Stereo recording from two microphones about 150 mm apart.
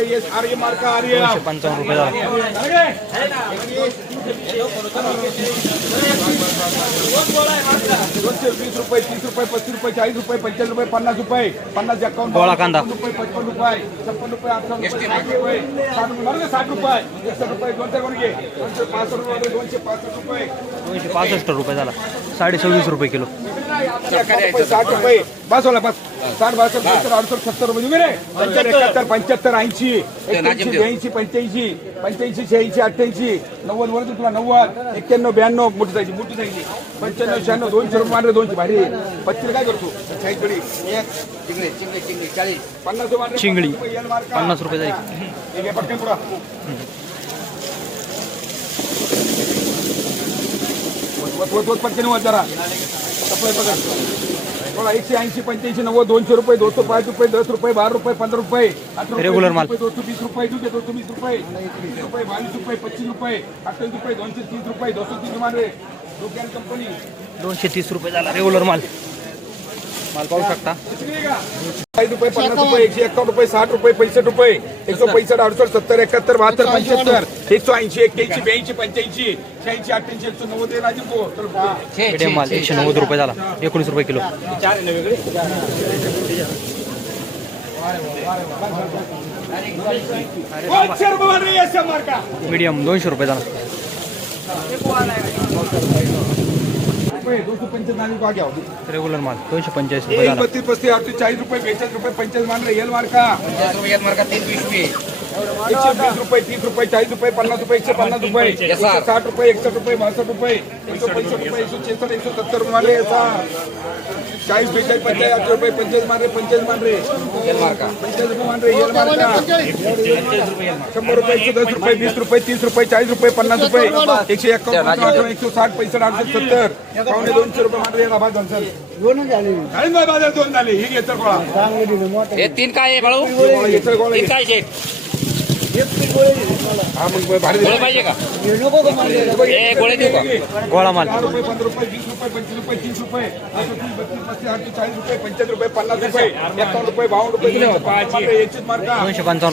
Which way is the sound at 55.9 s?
5° right (ahead or behind).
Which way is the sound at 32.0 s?
20° right (ahead or behind).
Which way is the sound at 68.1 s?
Centre (ahead or behind).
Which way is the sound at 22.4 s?
20° left (ahead or behind).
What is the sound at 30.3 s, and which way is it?
Speech, 85° left.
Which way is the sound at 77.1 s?
10° left (ahead or behind).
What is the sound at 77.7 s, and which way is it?
Speech, 5° right (ahead or behind).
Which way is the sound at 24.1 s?
60° left (ahead or behind).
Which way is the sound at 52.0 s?
5° left (ahead or behind).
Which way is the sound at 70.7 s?
5° left (ahead or behind).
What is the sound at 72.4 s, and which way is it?
Speech, 60° left (ahead or behind).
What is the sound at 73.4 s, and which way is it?
A man's voice, 10° right (ahead or behind).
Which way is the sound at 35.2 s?
30° right (ahead or behind).